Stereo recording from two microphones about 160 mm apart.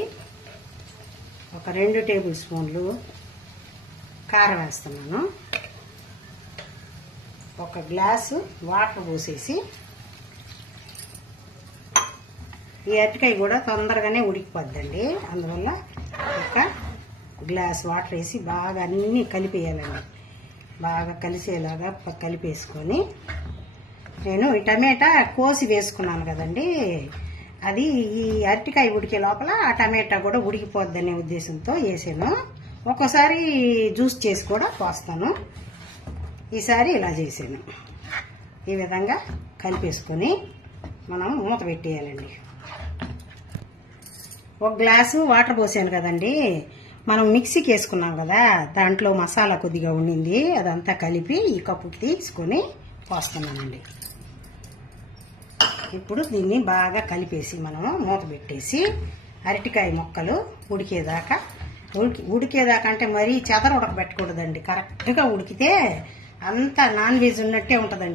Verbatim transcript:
ఒక రెండు టేబుల్ స్పూన్లు కారం వేస్తున్నాను. ఒక గ్లాసు వాటర్ పోసేసి, ఈ అరటికాయ కూడా తొందరగానే ఉడికిపోద్దండి, అందువల్ల ఒక గ్లాస్ వాటర్ వేసి బాగా అన్నీ కలిపేయాలండి. బాగా కలిసేలాగా కలిపేసుకొని నేను ఈ టమాటా కోసి వేసుకున్నాను కదండి, అది ఈ అరటికాయ ఉడికే లోపల ఆ టమాటా కూడా ఉడికిపోద్దనే ఉద్దేశంతో వేసాను. ఒక్కోసారి జ్యూస్ చేసి కూడా పోస్తాను, ఈసారి ఇలా చేసాను. ఈ విధంగా కలిపేసుకొని మనం మూత పెట్టేయాలండి. ఒక గ్లాసు వాటర్ పోసాను కదండి, మనం మిక్సీకి వేసుకున్నాం కదా, దాంట్లో మసాలా కొద్దిగా ఉండింది, అదంతా కలిపి ఈ కప్పుకి తీసుకొని పోస్తున్నానండి. ఇప్పుడు దీన్ని బాగా కలిపేసి మనము మూత పెట్టేసి అరటికాయ ముక్కలు ఉడికేదాకా ఉడికి ఉడికేదాకా అంటే మరీ చెదర ఉడకబెట్టకూడదండి, కరెక్ట్గా ఉడికితే అంతా నాన్ వెజ్ ఉన్నట్టే ఉంటుందండి.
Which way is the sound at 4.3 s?
40° left (ahead or behind).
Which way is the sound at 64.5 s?
45° left (ahead or behind).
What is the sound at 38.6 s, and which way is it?
A woman's voice, 55° left (ahead or behind).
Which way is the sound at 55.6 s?
40° left (ahead or behind).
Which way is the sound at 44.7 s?
65° left (ahead or behind).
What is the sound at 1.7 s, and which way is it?
A woman's voice, 50° left (ahead or behind).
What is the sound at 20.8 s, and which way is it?
A woman's voice, 65° left (ahead or behind).